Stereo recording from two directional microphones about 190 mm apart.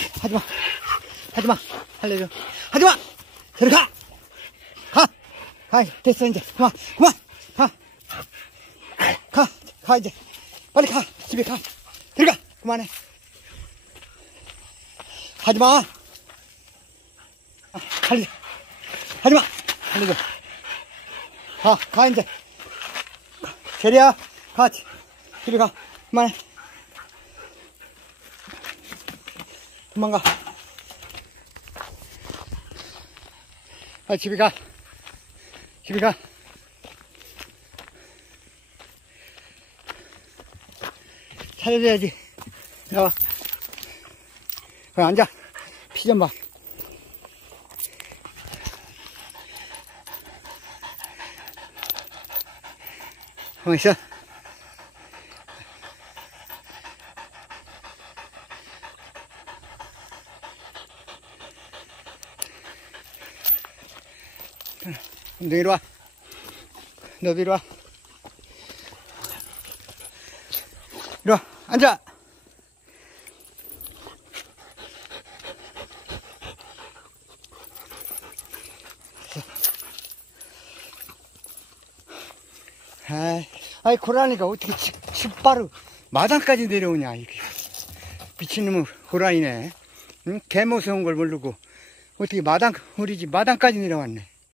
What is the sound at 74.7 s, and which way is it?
Pant, 15° right (ahead or behind).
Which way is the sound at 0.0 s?
20° right (ahead or behind).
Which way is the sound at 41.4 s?
Centre (ahead or behind).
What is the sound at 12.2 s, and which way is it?
Speech, 45° right (ahead or behind).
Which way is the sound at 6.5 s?
30° right (ahead or behind).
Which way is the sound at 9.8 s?
35° right (ahead or behind).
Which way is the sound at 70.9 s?
10° left (ahead or behind).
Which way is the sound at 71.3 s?
5° right (ahead or behind).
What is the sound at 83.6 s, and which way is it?
Speech, 20° right (ahead or behind).